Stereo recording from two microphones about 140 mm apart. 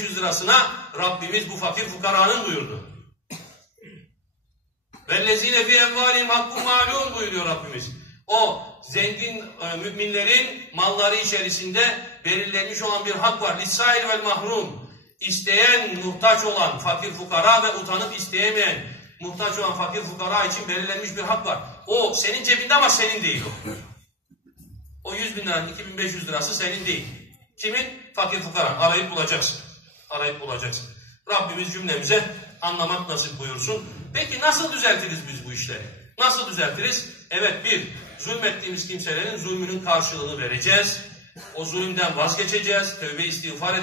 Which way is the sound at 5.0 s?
15° left (ahead or behind).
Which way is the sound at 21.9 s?
15° left (ahead or behind).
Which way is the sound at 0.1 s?
15° left (ahead or behind).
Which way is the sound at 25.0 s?
15° left (ahead or behind).